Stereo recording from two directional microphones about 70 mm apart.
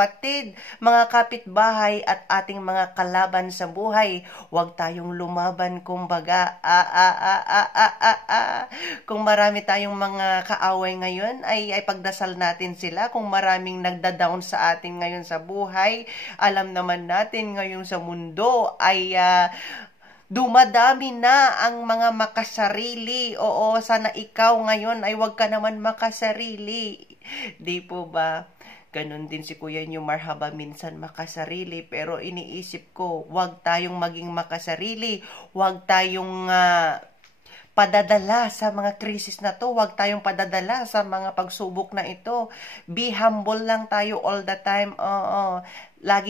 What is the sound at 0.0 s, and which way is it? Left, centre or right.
Speech, left.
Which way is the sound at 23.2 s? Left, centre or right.
Left.